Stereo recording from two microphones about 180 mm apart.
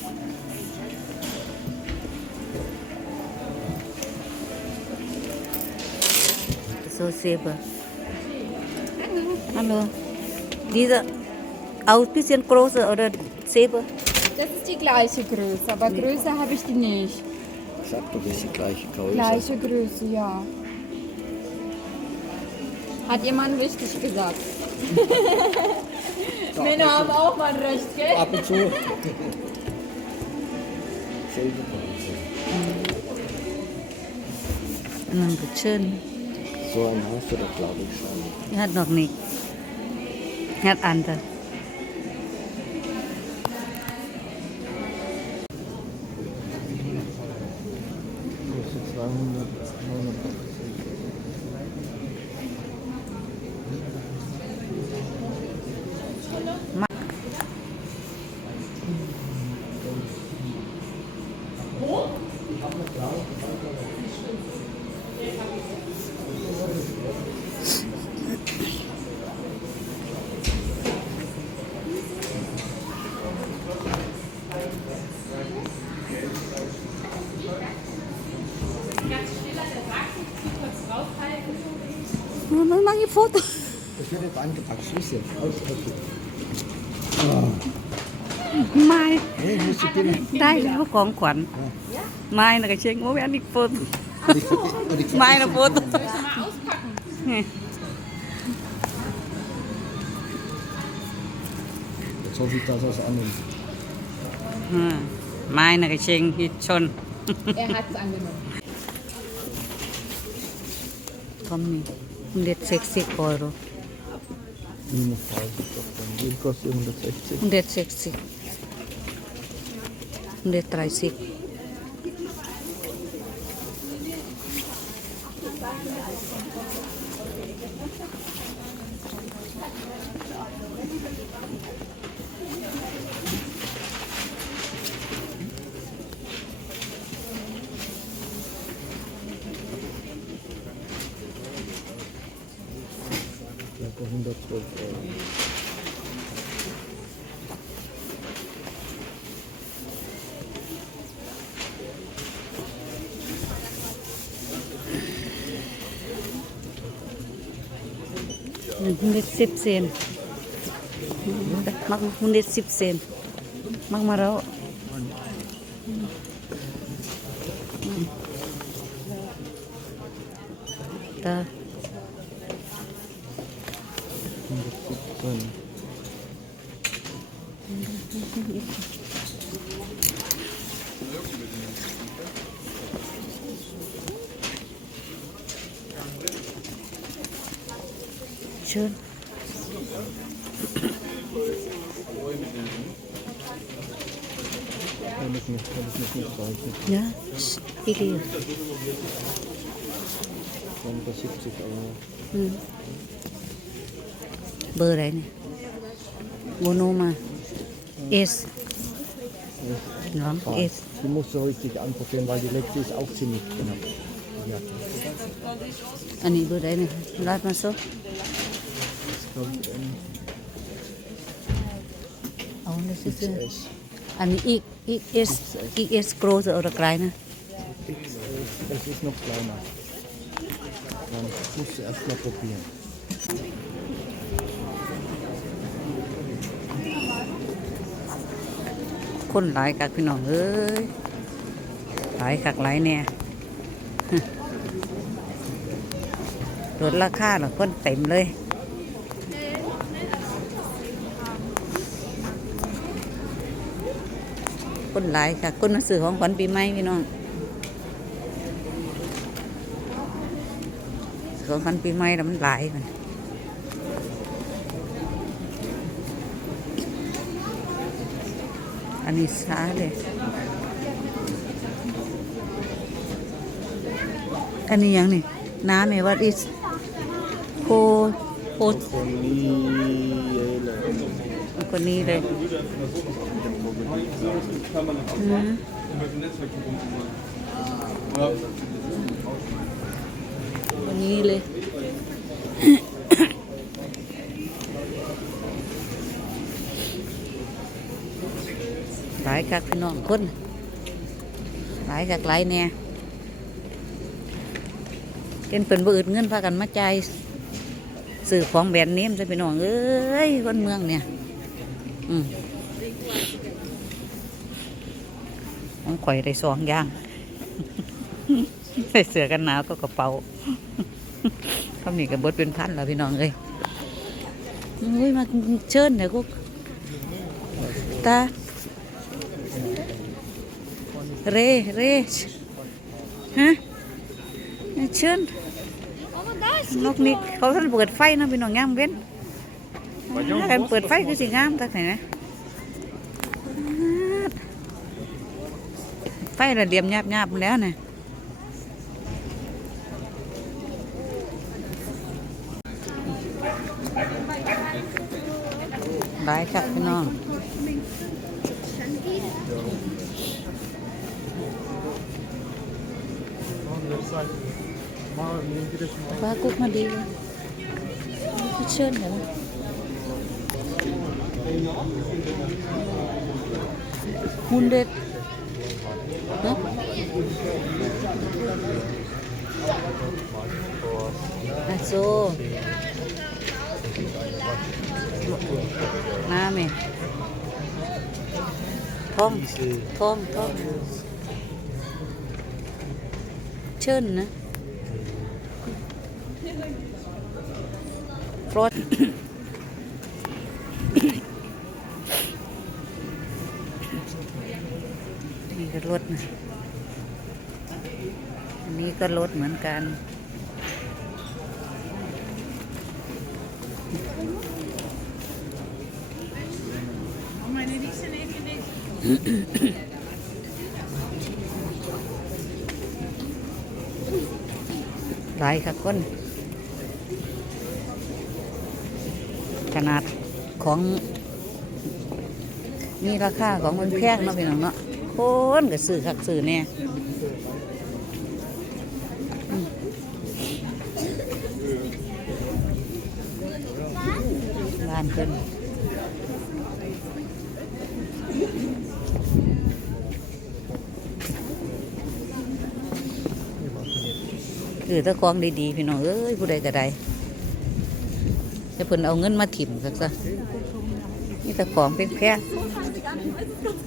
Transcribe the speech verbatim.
So safe. Hello. These are auspicious große oder Zebra? Das ist die gleiche Größe, aber größer habe ich die nicht. Sag doch, das ist die gleiche Größe. Gleiche Größe, ja. Hat ihr Mann richtig gesagt. Männer haben auch mal recht, gell? Ab und zu. Schön. So einen hast du doch, glaube ich, schon. Er hat noch nicht. Er hat andere. Dann mach ich ein Foto. Das wird jetzt angepackt. Schlüssel. Mai. Đây là con quạnh. Mai là cái chuyện của anh đi phun. Mai là phun. So sieht das aus an. Mai là cái chuyện hier schon. Er hat es angenommen. Komm nicht. hundertsechzig Euro. Die kostet hundertsechzig. hundertsechzig. hundertdreißig. hundertzwölf Euro. hundertsiebzehn. Mach mal hundertsiebzehn. Mach mal raus. Da. Schön. Ja, Idee. hundertsiebzig Euro. Hm. Bơ đấy này. Bonoma. S. Ja, S. Die musst du richtig anprobieren, weil die letzte ist auch ziemlich knapp. Ja. An die bơ đấy này. Lát mal so. Oh, das ist es. An die X S, X S große oder kleiner? X S, das ist noch kleiner. Dann musst du erst mal probieren. Con lái cácพี่น้องเอ้ยลายคักหลายแน่ ลดราคาหน่อยคนเต็มเลยคนหลายค่ะคนมาซื้อของขวัญปีใหม่พี่น้องของขวัญปีใหม่แล้วมันหลายมันอันนี้ช้าเลยอันนี้ยังนี่น้ำเนี่ยว่าอิสโคโคคนนี้เลยคนนี้เลยหลายคักพี่น้องคนหลายคักหลายแน่เป็นเป็นบ่อึดเงินพากันมาจ่ายซื้อของแบรนด์เนมซะพี่น้องเอ้ยคนเมืองเนี่ยอืมของข่อยได้สองอย่างใส่เสื้อกันหนาวก็กระเป๋าเขามีกระเบิดเป็นพันแล้วพี่น้องเอ้ยอุ้ยมาเชิญเดี๋ยวกูตาเร่เร่ฮะเชิญนกนี่เขาท่านเปิดไฟนะพี่น้องงามเว้นการเปิดไฟคือสิ่งงามตั้งไหนนะไฟระเดียมหยาบๆแล้วเนี่ยได้ครับพี่น้องป้ากุ๊กมาดีเชิญเหรอหุ่นเด็ดนะอาโซน้าเมย์ท้องท้องท้องเชิญนะรถนี่ก็รถนะอันนี้ก็รถเหมือนกันหลายค่ะคนขนาดของมีราคาของมันแพงเนาะพี่น้องเนาะคนก็ซื้อคักซื้อเนี่ยบ้านเพิ่นคือถ้าของดีๆพี่น้องเอ้ยผู้ใดก็ได้จะเพิ่นเอาเงินมาถิ่มสักซะนี่แต่ของเป็นแพง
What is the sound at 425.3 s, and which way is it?
Speech, 10° left (ahead or behind).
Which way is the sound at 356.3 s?
20° left (ahead or behind).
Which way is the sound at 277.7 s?
15° left (ahead or behind).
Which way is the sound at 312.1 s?
15° left (ahead or behind).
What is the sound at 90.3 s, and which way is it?
Speech, 15° left (ahead or behind).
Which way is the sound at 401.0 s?
Centre (ahead or behind).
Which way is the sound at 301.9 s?
15° left (ahead or behind).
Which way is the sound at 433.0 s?
15° left (ahead or behind).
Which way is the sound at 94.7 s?
70° left (ahead or behind).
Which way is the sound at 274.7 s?
20° left (ahead or behind).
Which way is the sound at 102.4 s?
65° left (ahead or behind).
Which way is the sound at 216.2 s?
25° left (ahead or behind).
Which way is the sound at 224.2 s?
20° left (ahead or behind).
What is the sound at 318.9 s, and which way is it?
Speech, 10° left (ahead or behind).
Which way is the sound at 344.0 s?
10° left (ahead or behind).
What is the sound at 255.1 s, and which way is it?
A woman's voice, 15° left (ahead or behind).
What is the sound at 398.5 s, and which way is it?
Speech, centre (ahead or behind).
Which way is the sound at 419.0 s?
20° left (ahead or behind).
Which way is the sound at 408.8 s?
15° left (ahead or behind).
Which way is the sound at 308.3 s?
15° left (ahead or behind).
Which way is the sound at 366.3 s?
25° left (ahead or behind).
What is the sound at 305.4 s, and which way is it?
Speech, 15° left (ahead or behind).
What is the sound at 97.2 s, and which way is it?
Speech, 15° left (ahead or behind).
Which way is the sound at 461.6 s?
15° left (ahead or behind).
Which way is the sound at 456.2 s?
20° left (ahead or behind).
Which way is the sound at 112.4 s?
15° left (ahead or behind).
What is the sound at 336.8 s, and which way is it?
Speech, 10° left (ahead or behind).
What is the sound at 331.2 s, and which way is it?
Speech, 15° left (ahead or behind).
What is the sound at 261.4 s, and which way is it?
A woman's voice, 15° left (ahead or behind).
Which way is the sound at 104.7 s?
5° left (ahead or behind).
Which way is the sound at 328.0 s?
15° left (ahead or behind).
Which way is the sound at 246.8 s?
10° left (ahead or behind).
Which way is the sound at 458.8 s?
25° left (ahead or behind).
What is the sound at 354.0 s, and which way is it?
Bow-wow, 60° left (ahead or behind).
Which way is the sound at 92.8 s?
15° left (ahead or behind).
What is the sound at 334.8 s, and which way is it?
Speech, 15° left (ahead or behind).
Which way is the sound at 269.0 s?
15° left (ahead or behind).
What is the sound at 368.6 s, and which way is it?
Speech, 25° left (ahead or behind).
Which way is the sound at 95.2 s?
20° left (ahead or behind).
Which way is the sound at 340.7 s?
10° left (ahead or behind).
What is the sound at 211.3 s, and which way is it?
Speech, 30° right (ahead or behind).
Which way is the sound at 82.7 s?
15° left (ahead or behind).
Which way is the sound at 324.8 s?
25° left (ahead or behind).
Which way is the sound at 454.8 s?
10° left (ahead or behind).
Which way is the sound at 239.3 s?
10° left (ahead or behind).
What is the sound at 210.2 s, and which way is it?
A woman's voice, 10° left (ahead or behind).